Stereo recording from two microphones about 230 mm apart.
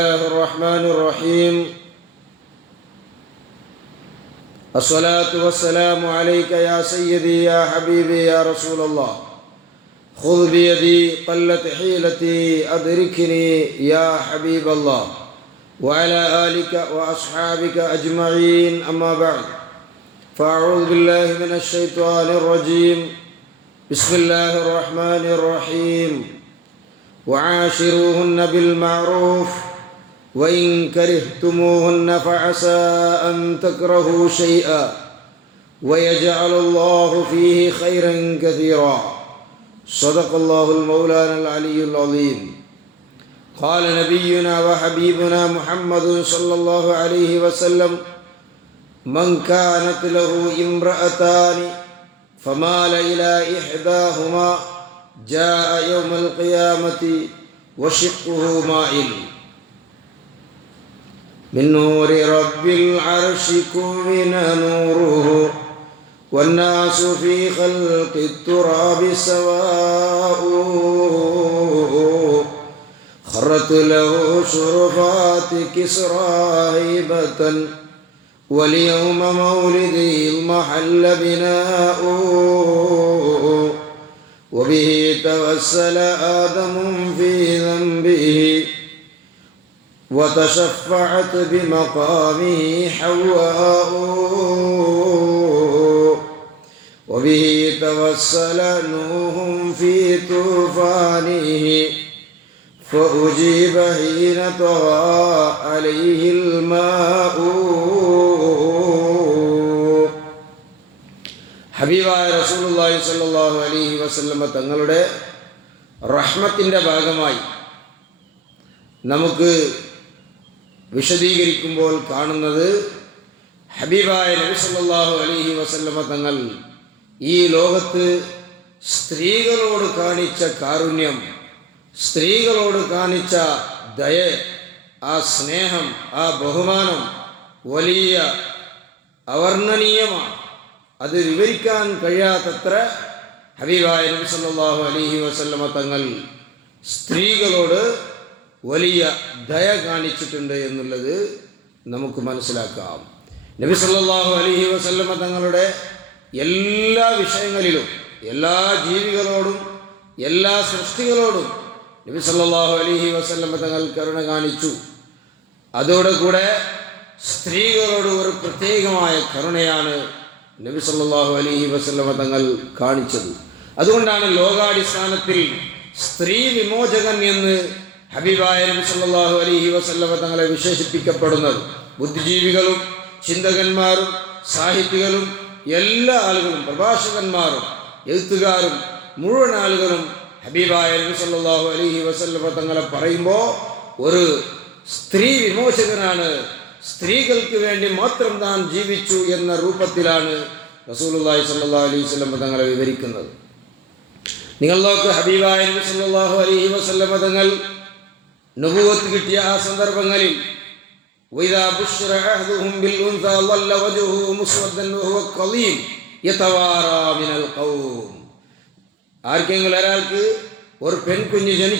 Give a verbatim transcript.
الله الرحمن الرحيم الصلاة والسلام عليك يا سيدي يا حبيبي يا رسول الله خذ بيدي قلت حيلتي أدركني يا حبيب الله وعلى آلك وأصحابك أجمعين أما بعد فأعوذ بالله من الشيطان الرجيم بسم الله الرحمن الرحيم وعاشروهن بالمعروف وإن كرهتموهن فعسى أن تكرهوا شيئا ويجعل الله فيه خيرا كثيرا صدق الله المولانا العلي العظيم قال نبينا وحبيبنا محمد صلى الله عليه وسلم من كانت له امرأتان فمال إلى إحداهما جاء يوم القيامة وشقه مائل من نور رب العرش كون نوره والناس في خلق التراب سواء خرت له شرفات كسرى هيبة واليوم مولدي المحل بناء وبه توسل آدم في ذنبه وتشفعت بمقامه حواء وبه توسل نوح في طوفانه فأجيب حين طغى عليه الماء ഹബീബായ റസൂലുള്ളാഹി സ്വല്ലല്ലാഹു അലൈഹി വസല്ലമ തങ്ങളുടെ റഹ്മത്തിൻ്റെ ഭാഗമായി നമുക്ക് വിശദീകരിക്കുമ്പോൾ കാണുന്നത് ഹബീബായ നബി സല്ലല്ലാഹു അലൈഹി വസല്ലമ തങ്ങൾ ഈ ലോകത്ത് സ്ത്രീകളോട് കാണിച്ച കാരുണ്യം, സ്ത്രീകളോട് കാണിച്ച ദയ, ആ സ്നേഹം, ആ ബഹുമാനം വലിയ അവർണ്ണനീയമാണ്. അത് വിവരിക്കാൻ കഴിയാത്തത്ര ഹബീബായ നബി സല്ലല്ലാഹു അലൈഹി വസല്ലമ തങ്ങൾ സ്ത്രീകളോട് വലിയ ദയ കാണിച്ചിട്ടുണ്ട് എന്നുള്ളത് നമുക്ക് മനസ്സിലാക്കാം. നബി സല്ലല്ലാഹു അലൈഹി വസല്ലമ തങ്ങളുടെ എല്ലാ വിഷയങ്ങളിലും എല്ലാ ജീവികളോടും എല്ലാ സൃഷ്ടികളോടും നബി സല്ലല്ലാഹു അലൈഹി വസല്ലമ തങ്ങൾ കരുണ കാണിച്ചു. അതോടുകൂടെ സ്ത്രീകളോട് ഒരു പ്രത്യേകമായ കരുണയാണ് നബി സല്ലല്ലാഹു അലൈഹി വസല്ലമ തങ്ങൾ കാണിച്ചത്. അതുകൊണ്ടാണ് ലോകാടിസ്ഥാനത്തിൽ സ്ത്രീ വിമോചകൻ എന്ന് ഹബീബായ നബി സല്ലല്ലാഹു അലൈഹി വസല്ലമ തങ്ങളെ വിശേഷിപ്പിക്കപ്പെടുന്നത്. ബുദ്ധിജീവികളും ചിന്തകന്മാരും സാഹിത്യകളും എല്ലാ ആളുകളും പ്രഭാഷകന്മാരും എഴുത്തുകാരും മുഴുവൻ ആളുകളും ഹബീബായ നബി സല്ലല്ലാഹു അലൈഹി വസല്ലമ തങ്ങളെ പറയുമ്പോൾ ഒരു സ്ത്രീ വിമോചകനാണ്, സ്ത്രീകൾക്ക് വേണ്ടി മാത്രം താൻ ജീവിച്ചു എന്ന രൂപത്തിലാണ് റസൂലുള്ളാഹി സ്വല്ലല്ലാഹു അലൈഹി വസല്ലം തങ്ങളെ വിവരിക്കുന്നത്. നിങ്ങൾ നോക്ക്, ഹബീബായ നബി സല്ലല്ലാഹു അലൈഹി വസല്ലം തങ്ങൾ നുബുവത്ത് കിട്ടിയ ആ സന്ദർഭങ്ങളിൽ വഇദാ ബുശ്ശിറ അഹദുഹും ബിൽ ഉൻസാ വല്ല വജ്ഹുഹു മുസ്വദ്ദൻ വഹുവ ഖളീം യതവാറാ മിനൽ ഖൗം. ആർക്കെങ്കിലും ഒരാൾക്ക് ഒരു പെൺകുഞ്ഞ് ജനിച്ചു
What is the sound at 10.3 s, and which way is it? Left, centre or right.
A man's voice, centre.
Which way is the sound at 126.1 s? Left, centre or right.
Centre.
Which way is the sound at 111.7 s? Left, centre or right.
Centre.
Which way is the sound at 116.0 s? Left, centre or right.
Right.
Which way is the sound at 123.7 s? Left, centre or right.
Centre.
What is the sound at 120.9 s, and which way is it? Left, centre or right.
A man's voice, right.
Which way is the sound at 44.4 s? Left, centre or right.
Right.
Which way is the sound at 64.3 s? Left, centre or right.
Centre.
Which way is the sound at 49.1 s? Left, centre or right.
Right.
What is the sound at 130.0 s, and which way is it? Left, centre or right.
A man's voice, centre.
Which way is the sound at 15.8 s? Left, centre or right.
Centre.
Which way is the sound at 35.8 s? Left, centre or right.
Centre.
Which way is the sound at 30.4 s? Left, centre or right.
Centre.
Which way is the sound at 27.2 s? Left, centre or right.
Right.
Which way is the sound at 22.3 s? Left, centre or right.
Centre.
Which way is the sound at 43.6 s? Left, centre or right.
Right.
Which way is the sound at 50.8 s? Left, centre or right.
Right.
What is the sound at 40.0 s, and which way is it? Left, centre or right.
Mantra, right.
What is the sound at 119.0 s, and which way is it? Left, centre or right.
A man's voice, centre.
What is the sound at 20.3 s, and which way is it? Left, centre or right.
A man's voice, right.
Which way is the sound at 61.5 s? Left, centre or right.
Centre.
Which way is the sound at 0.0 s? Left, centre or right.
Centre.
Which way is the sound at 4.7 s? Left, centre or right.
Right.